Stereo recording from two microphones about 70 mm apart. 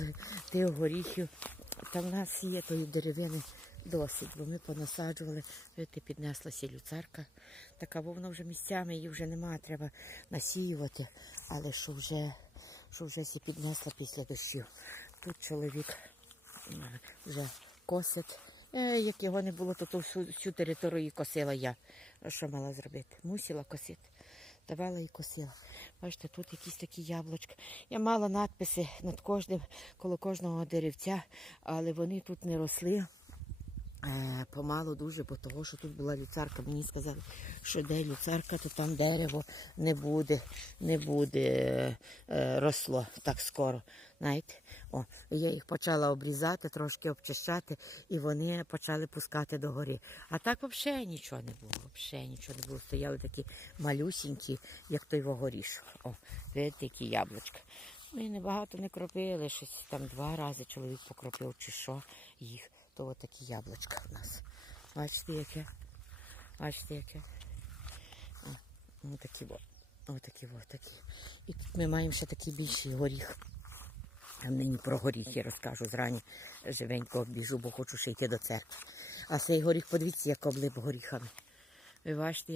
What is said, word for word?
тих горіхів. Та в нас є тої деревини досить, бо ми понасаджували, видите, піднеслася люцерка. Така, бо вона вже місцями, її вже немає, треба насіювати, але що вже, що вже сі піднесла після дощів. Тут чоловік вже косить. Е, як його не було, то, то всю, всю територію косила я. Що мала зробити? Мусила косити. Давала і косила. Бачите, тут якісь такі яблучка. Я мала надписи над кожним, коло кожного деревця, але вони тут не росли. Е, помало дуже, бо того, що тут була люцерка. Мені сказали, що де люцерка, то там дерево не буде, не буде е, росло так скоро. Знаєте? О, я їх почала обрізати, трошки обчищати, і вони почали пускати догори. А так взагалі нічого не було, взагалі нічого не було. Стояли такі малюсінькі, як той горішок. О, видите, які яблучка. Ми небагато не кропили, щось там два рази чоловік покропив, чи що їх. То ось такі яблучка в нас. Бачите, яке? Бачите, яке? О, ось такі, ось такі, ось такі. І тут ми маємо ще такий більший горіх. А нині про горіхи розкажу, зрані живенько біжу, бо хочу ще йти до церкви. А цей горіх, подивіться, як облип горіхами. Ви бачите,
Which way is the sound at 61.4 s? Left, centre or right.
Left.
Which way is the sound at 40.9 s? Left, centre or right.
Left.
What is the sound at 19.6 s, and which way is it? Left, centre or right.
Speech, left.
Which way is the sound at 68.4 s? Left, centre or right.
Left.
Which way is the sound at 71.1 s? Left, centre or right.
Left.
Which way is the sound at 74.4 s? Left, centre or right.
Left.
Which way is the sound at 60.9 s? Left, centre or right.
Left.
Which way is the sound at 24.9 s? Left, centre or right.
Left.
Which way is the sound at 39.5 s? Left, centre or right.
Left.